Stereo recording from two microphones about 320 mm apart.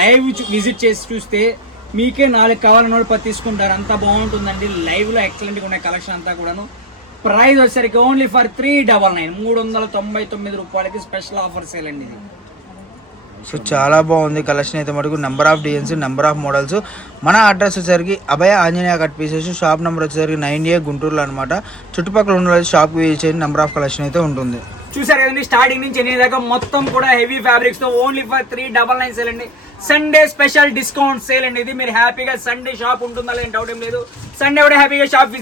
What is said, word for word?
Live visit చేసి చూస్తే మీకే నాలుగు కావాలన్నోడు పది తీసుకుంటారు. అంత బాగుంటుందండి. లైవ్లో ఎక్సలెంట్గా ఉన్నాయి కలెక్షన్ అంతా కూడాను. ప్రైస్ వచ్చేసరికి only for three double nine మూడు వందల తొంభై తొమ్మిది రూపాయలకి స్పెషల్ ఆఫర్ సేల్ అండి ఇది. సో చాలా బాగుంది కలెక్షన్ అయితే మటుకు. Number of designs, number of models. మన అడ్రస్ వచ్చేసరికి Abhaya Anjaneya cut pieces, shop number వచ్చేసరికి నైన్ ఏ గుంటూరులో అనమాట. చుట్టుపక్కల ఉన్న షాప్కి విజిట్ చేయండి. నెంబర్ ఆఫ్ కలెక్షన్ అయితే ఉంటుంది. చూసారు కదండి, స్టార్టింగ్ నుంచి ఎన్ని దాకా మొత్తం కూడా హెవీ ఫ్యాబ్రిక్స్ తో only for three double nine sale అండి. సండే స్పెషల్ డిస్కౌంట్ సేల్ అండి ఇది. మీరు హ్యాపీగా సండే షాప్ ఉంటుందా లేని డౌట్ ఏం లేదు. సండే కూడా హ్యాపీగా షాప్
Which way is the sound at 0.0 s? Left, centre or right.
Right.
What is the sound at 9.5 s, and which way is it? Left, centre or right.
Speech, right.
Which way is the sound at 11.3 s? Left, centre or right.
Right.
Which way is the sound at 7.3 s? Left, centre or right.
Right.